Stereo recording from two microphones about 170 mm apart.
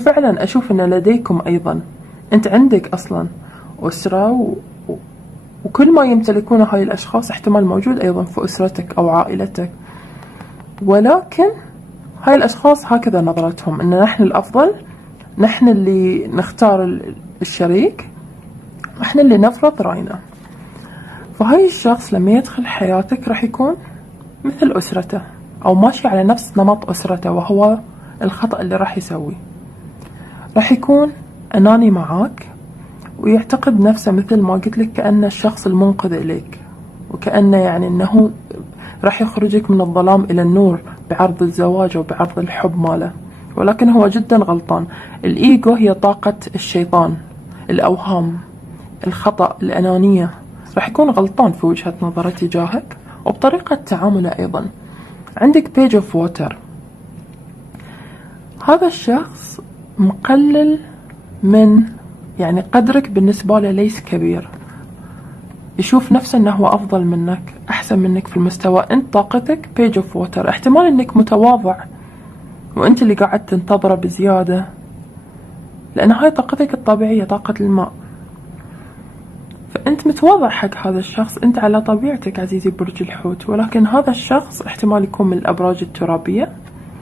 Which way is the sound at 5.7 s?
20° left (ahead or behind).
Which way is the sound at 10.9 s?
15° left (ahead or behind).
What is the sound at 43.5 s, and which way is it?
Speech, 10° left (ahead or behind).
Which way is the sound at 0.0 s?
15° left (ahead or behind).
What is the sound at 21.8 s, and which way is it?
A woman's voice, 15° left (ahead or behind).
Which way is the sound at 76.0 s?
10° left (ahead or behind).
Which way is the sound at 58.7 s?
10° left (ahead or behind).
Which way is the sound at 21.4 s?
15° left (ahead or behind).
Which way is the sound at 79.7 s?
10° left (ahead or behind).